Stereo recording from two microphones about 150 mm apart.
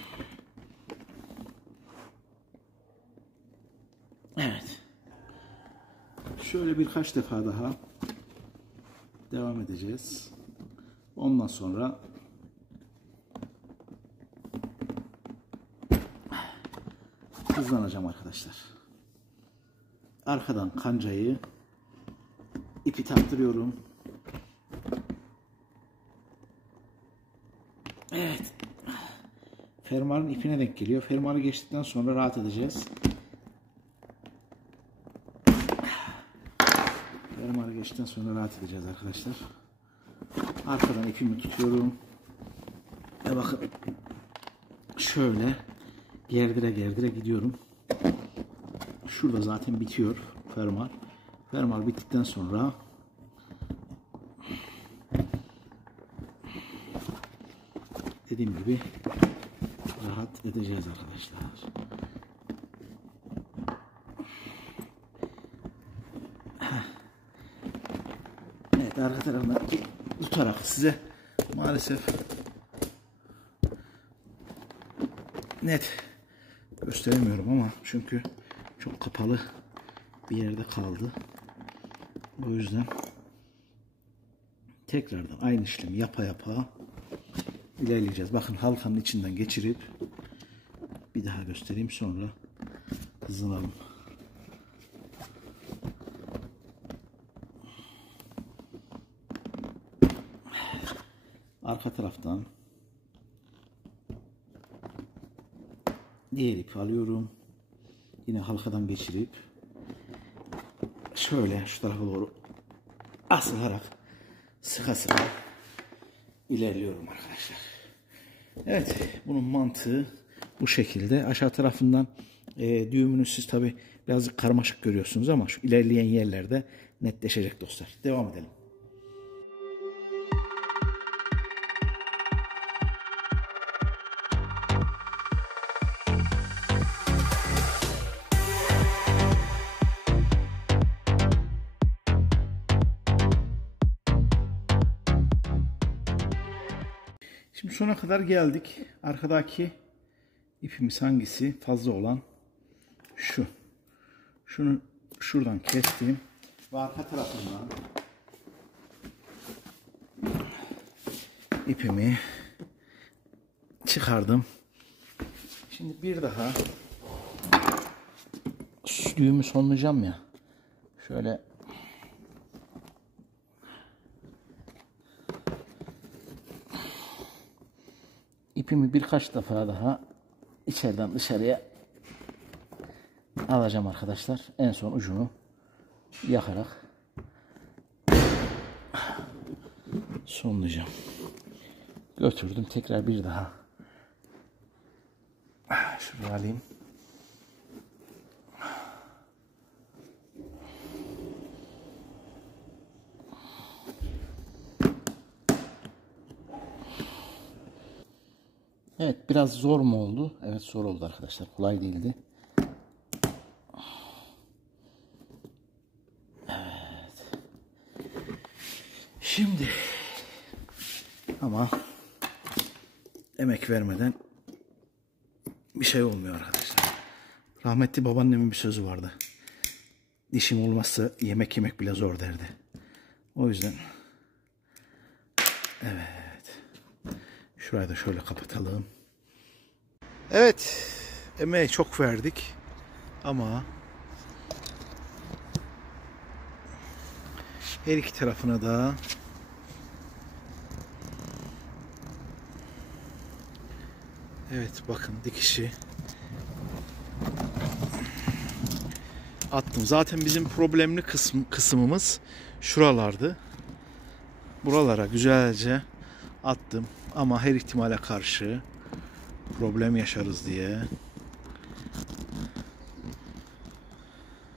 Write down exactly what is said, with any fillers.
Evet. Şöyle birkaç defa daha devam edeceğiz. Ondan sonra hızlanacağım arkadaşlar. Arkadan kancayı ipi taktırıyorum. Evet. Fermuarın ipine denk geliyor. Fermuarı geçtikten sonra rahat edeceğiz. Fermuarı geçtikten sonra rahat edeceğiz arkadaşlar. Arkadan ipimi tutuyorum. Ve bakın şöyle gerdire gerdire gidiyorum. Şurada zaten bitiyor fermuar. Fermuar bittikten sonra dediğim gibi rahat edeceğiz arkadaşlar. Evet, arka tarafından tutarak size maalesef net gösteremiyorum ama çünkü çok kapalı bir yerde kaldı. O yüzden tekrardan aynı işlemi yapa yapa ilerleyeceğiz. Bakın halkanın içinden geçirip bir daha göstereyim, sonra hızlanalım. Arka taraftan diğer ipi alıyorum. Yine halkadan geçirip şöyle şu tarafa doğru asılarak sıka sıka ilerliyorum arkadaşlar. Evet, bunun mantığı bu şekilde. Aşağı tarafından e, düğümünü siz tabi birazcık karmaşık görüyorsunuz ama şu ilerleyen yerlerde netleşecek dostlar. Devam edelim. Şimdi sona kadar geldik. Arkadaki ipimiz hangisi? Fazla olan şu. Şunu şuradan kestim ve arka tarafından ipimi çıkardım. Şimdi bir daha düğümü sonlayacağım ya. Şöyle İpimi birkaç defa daha içeriden dışarıya alacağım arkadaşlar. En son ucunu yakarak sonlayacağım. Götürdüm. Tekrar bir daha şuraya alayım. Evet, biraz zor mu oldu? Evet, zor oldu arkadaşlar. Kolay değildi. Evet. Şimdi ama emek vermeden bir şey olmuyor arkadaşlar. Rahmetli babaannemin bir sözü vardı. Dişim olmazsa yemek yemek bile zor derdi. O yüzden evet. Şurayı da şöyle kapatalım. Evet, emeği çok verdik ama her iki tarafına da evet, bakın dikişi attım. Zaten bizim problemli kısım kısmımız şuralardı. Buralara güzelce attım. Ama her ihtimale karşı problem yaşarız diye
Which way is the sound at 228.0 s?
90° left.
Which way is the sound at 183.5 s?
30° right (ahead or behind).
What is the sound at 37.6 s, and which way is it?
Speech, 30° left (ahead or behind).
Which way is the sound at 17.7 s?
30° left (ahead or behind).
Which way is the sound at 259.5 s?
10° left (ahead or behind).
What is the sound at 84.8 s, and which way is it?
Speech, 65° left (ahead or behind).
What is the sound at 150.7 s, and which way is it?
Speech, 90° left.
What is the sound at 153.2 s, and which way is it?
Speech, 90° left.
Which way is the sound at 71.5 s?
90° left.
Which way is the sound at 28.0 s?
40° left (ahead or behind).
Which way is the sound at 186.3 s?
30° right (ahead or behind).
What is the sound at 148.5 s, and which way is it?
Speech, 90° left.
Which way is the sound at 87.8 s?
50° left (ahead or behind).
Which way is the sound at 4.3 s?
40° left (ahead or behind).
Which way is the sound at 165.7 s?
10° left (ahead or behind).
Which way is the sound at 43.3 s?
30° left (ahead or behind).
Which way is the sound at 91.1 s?
65° left (ahead or behind).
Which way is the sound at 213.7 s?
35° right (ahead or behind).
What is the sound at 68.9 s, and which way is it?
Speech, 35° left (ahead or behind).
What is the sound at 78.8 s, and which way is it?
Speech, 90° left.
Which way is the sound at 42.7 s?
35° right (ahead or behind).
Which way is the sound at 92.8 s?
55° left (ahead or behind).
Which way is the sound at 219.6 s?
10° left (ahead or behind).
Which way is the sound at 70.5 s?
65° left (ahead or behind).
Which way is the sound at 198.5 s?
25° right (ahead or behind).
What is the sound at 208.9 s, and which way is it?
Speech, 45° right (ahead or behind).